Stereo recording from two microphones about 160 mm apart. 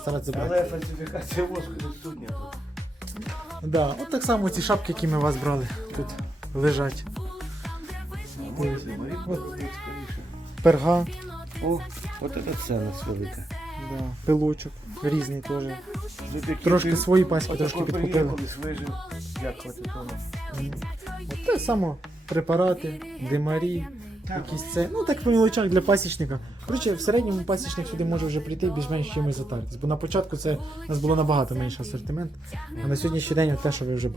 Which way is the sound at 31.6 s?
20° right (ahead or behind).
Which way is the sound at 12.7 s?
55° right (ahead or behind).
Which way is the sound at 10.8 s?
Centre (ahead or behind).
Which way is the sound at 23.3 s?
20° right (ahead or behind).